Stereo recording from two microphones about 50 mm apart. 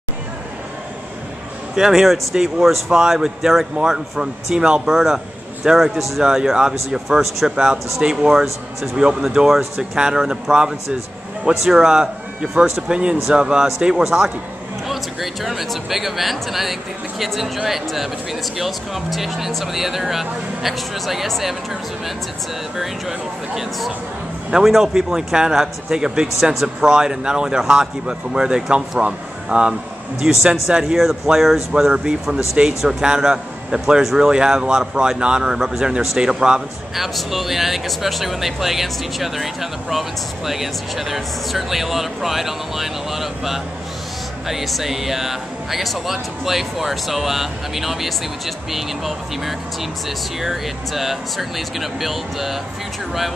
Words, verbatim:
Okay, I'm here at State Wars five with Derek Martin from Team Alberta. Derek, this is uh, your obviously your first trip out to State Wars since we opened the doors to Canada and the provinces. What's your uh, your first opinions of uh, State Wars hockey? Oh, it's a great tournament. It's a big event, and I think the, the kids enjoy it. Uh, between the skills competition and some of the other uh, extras, I guess, they have in terms of events, it's uh, very enjoyable for the kids. So. Now, we know people in Canada have to take a big sense of pride in not only their hockey, but from where they come from. Um, do you sense that here, the players, whether it be from the States or Canada, that players really have a lot of pride and honor in representing their state or province? Absolutely, and I think especially when they play against each other, anytime the provinces play against each other, it's certainly a lot of pride on the line, a lot of, uh, how do you say, uh, I guess a lot to play for. So, uh, I mean, obviously with just being involved with the American teams this year, it uh, certainly is going to build uh, future rivalries.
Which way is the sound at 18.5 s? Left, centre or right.
Centre.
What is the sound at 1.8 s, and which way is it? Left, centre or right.
Speech, centre.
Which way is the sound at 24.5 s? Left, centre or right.
Centre.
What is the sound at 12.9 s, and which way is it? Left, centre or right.
Speech, right.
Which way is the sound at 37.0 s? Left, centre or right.
Centre.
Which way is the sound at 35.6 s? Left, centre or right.
Centre.